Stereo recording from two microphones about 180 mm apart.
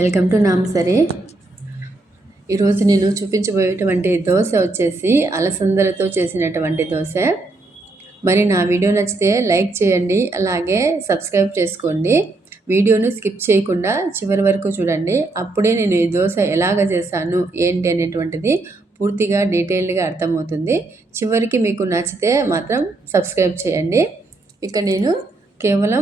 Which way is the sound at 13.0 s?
15° right (ahead or behind).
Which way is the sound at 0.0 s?
15° right (ahead or behind).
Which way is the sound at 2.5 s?
15° right (ahead or behind).